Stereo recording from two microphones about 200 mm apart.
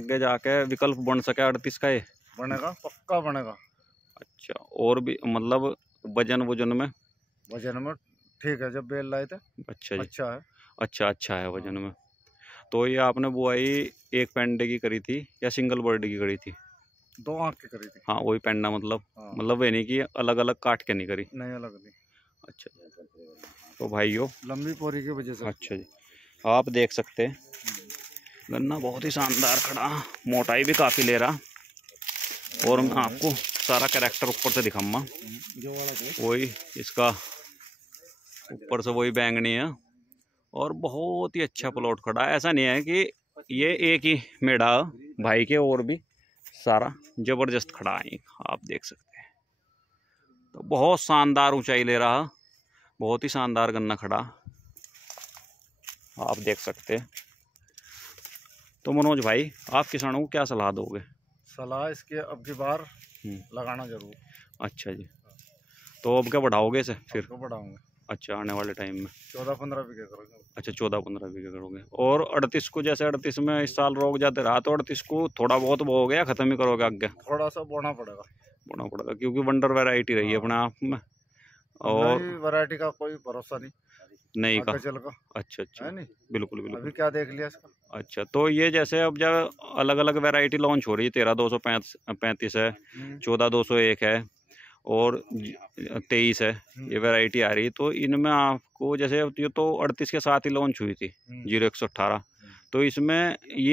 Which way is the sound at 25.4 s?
10° left (ahead or behind).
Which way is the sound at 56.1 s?
5° left (ahead or behind).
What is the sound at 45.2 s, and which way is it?
Speech, 5° left (ahead or behind).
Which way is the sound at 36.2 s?
Centre (ahead or behind).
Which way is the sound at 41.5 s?
Centre (ahead or behind).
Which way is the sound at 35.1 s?
20° right (ahead or behind).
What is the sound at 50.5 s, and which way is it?
Speech, centre (ahead or behind).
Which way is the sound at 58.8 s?
10° left (ahead or behind).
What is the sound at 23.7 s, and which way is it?
Speech, 5° left (ahead or behind).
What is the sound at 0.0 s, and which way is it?
Speech, 10° left (ahead or behind).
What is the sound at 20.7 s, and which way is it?
Speech, 5° left (ahead or behind).